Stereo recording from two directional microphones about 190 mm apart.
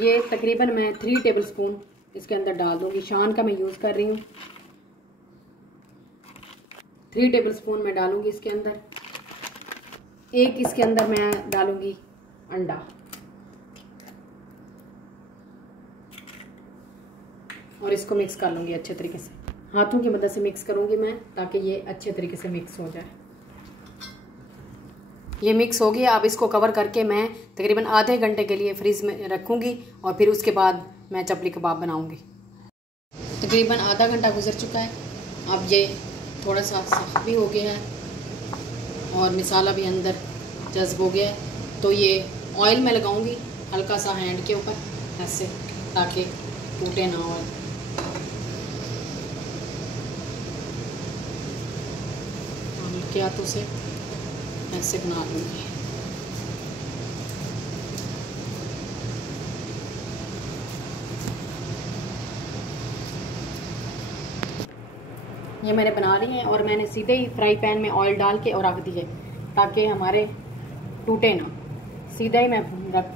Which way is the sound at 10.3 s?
50° left (ahead or behind).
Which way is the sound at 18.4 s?
50° left (ahead or behind).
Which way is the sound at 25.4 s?
Centre (ahead or behind).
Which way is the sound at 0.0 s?
55° left (ahead or behind).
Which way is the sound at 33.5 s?
40° left (ahead or behind).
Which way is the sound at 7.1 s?
55° left (ahead or behind).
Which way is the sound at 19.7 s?
40° left (ahead or behind).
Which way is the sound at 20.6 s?
55° left (ahead or behind).